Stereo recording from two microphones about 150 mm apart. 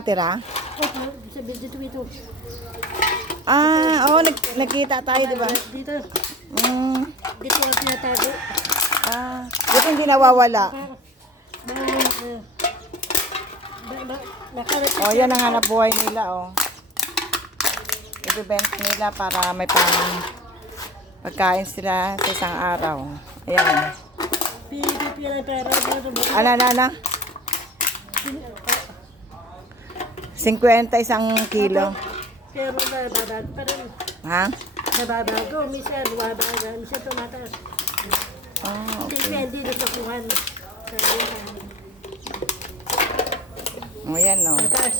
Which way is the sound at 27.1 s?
50° left (ahead or behind).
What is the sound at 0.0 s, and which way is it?
Speech, 25° right (ahead or behind).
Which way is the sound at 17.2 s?
Centre (ahead or behind).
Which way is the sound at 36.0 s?
45° left (ahead or behind).